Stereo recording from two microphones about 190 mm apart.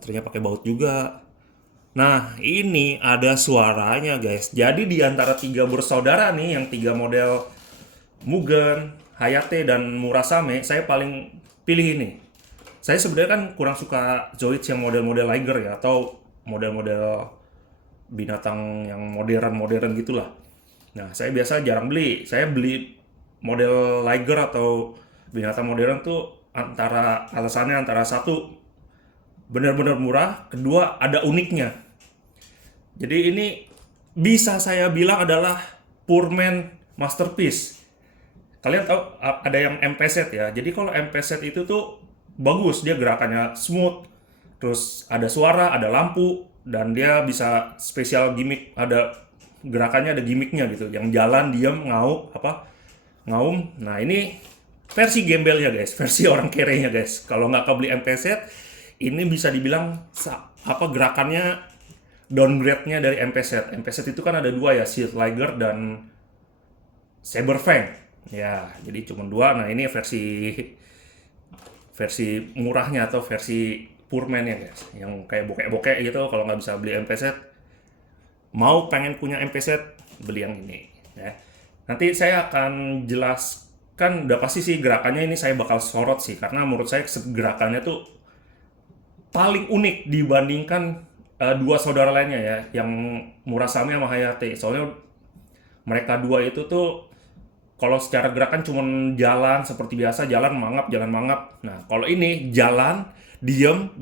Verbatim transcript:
Ternyata pakai baut juga. Nah, ini ada suaranya, guys. Jadi di antara tiga bersaudara nih, yang tiga model Mugen, Hayate, dan Murasame, saya paling pilih ini. Saya sebenarnya kan kurang suka Zoids yang model-model Liger ya, atau model-model binatang yang modern-modern gitulah. Nah, saya biasa jarang beli. Saya beli model Liger atau binatang modern tuh antara alasannya antara satu, benar-benar murah, kedua ada uniknya. Jadi ini bisa saya bilang adalah Pullman masterpiece. Kalian tahu ada yang M P Z ya. Jadi kalau M P Z itu tuh bagus, dia gerakannya smooth, terus ada suara, ada lampu, dan dia bisa spesial gimmick, ada gerakannya, ada gimmicknya gitu. Yang jalan diam ngaum apa ngaum. Nah ini versi gembelnya guys, versi orang kerenya guys. Kalau nggak kebeli M P Z, ini bisa dibilang apa gerakannya downgrade-nya dari M P Z. M P Z itu kan ada dua ya, Shield Liger dan Saberfang. Ya, jadi cuma dua. Nah, ini versi versi murahnya atau versi Pullman-nya guys. Yang kayak bokek-bokek gitu, kalau nggak bisa beli M P Z, mau pengen punya M P Z, beli yang ini ya. Nanti saya akan jelaskan, udah pasti sih gerakannya ini saya bakal sorot sih, karena menurut saya gerakannya tuh paling unik dibandingkan uh, dua saudara lainnya ya, yang Murasame sama Hayate. Soalnya mereka dua itu tuh kalau secara gerakan cuma jalan seperti biasa, jalan mangap, jalan mangap. Nah, kalau ini jalan, diem,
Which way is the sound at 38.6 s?
55° right (ahead or behind).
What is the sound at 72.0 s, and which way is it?
Speech, 50° right (ahead or behind).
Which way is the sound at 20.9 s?
55° right (ahead or behind).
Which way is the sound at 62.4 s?
55° right (ahead or behind).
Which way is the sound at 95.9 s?
55° right (ahead or behind).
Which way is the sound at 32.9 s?
55° right (ahead or behind).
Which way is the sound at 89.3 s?
55° right (ahead or behind).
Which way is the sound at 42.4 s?
55° right (ahead or behind).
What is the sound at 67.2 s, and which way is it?
Speech, 55° right (ahead or behind).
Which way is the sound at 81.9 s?
55° right (ahead or behind).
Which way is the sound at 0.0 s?
45° right (ahead or behind).